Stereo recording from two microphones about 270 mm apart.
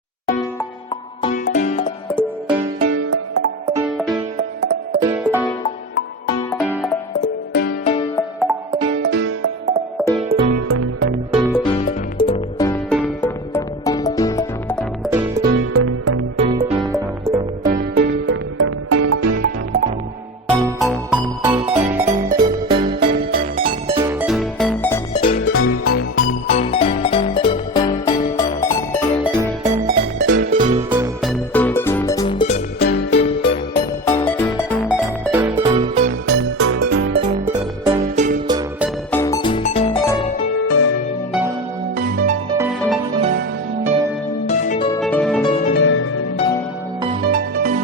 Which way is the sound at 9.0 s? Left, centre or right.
Right.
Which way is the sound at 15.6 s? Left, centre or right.
Right.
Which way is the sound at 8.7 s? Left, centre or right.
Centre.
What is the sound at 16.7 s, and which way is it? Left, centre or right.
Music, centre.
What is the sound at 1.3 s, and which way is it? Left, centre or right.
Music, left.